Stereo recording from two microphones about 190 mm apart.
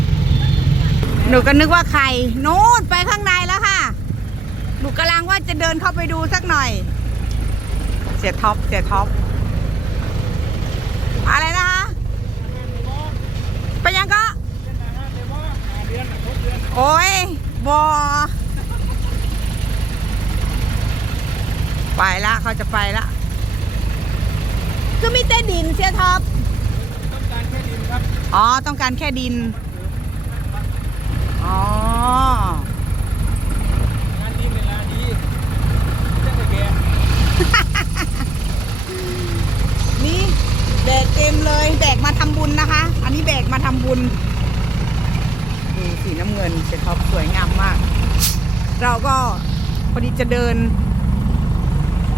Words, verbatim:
หนูก็นึกว่าใครนู้นไปข้างในแล้วค่ะหนูกำลังว่าจะเดินเข้าไปดูสักหน่อยเสียท็อปเสียท็อปอะไรนะคะไปยังก็โอ้ยบอไปละเขาจะไปละคือมีแต่ดินเสียท็อปต้องการแค่ดินครับอ๋อต้องการแค่ดินอ๋องานดินเวลาดีจะไปแก่นี่แบกเต็มเลยแบกมาทำบุญนะคะอันนี้แบกมาทำบุญดูสีน้ำเงินเสียท็อปสวยงามมากเราก็พอดีจะเดิน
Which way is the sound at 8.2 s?
10° left (ahead or behind).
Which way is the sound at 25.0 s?
25° left (ahead or behind).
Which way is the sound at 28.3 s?
5° left (ahead or behind).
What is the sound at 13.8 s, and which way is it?
Speech, 10° left (ahead or behind).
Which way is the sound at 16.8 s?
10° right (ahead or behind).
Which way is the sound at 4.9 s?
10° right (ahead or behind).